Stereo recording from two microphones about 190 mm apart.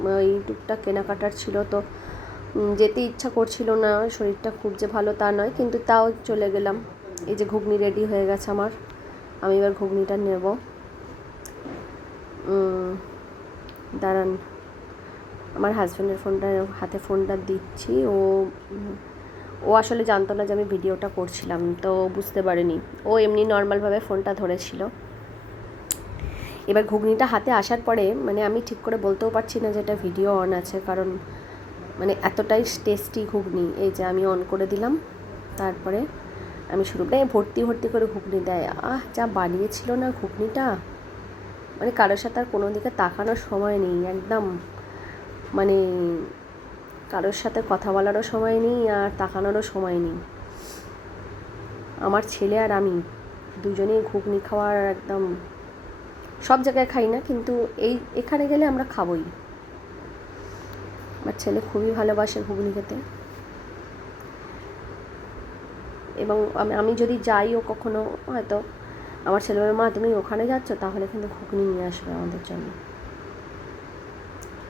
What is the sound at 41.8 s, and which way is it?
Speech, 20° right (ahead or behind).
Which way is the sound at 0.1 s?
15° right (ahead or behind).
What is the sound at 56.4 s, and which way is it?
A woman's voice, 15° right (ahead or behind).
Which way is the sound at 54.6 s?
15° right (ahead or behind).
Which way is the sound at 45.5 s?
15° right (ahead or behind).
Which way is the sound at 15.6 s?
10° right (ahead or behind).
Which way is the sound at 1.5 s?
15° right (ahead or behind).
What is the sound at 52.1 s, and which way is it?
Speech, 15° right (ahead or behind).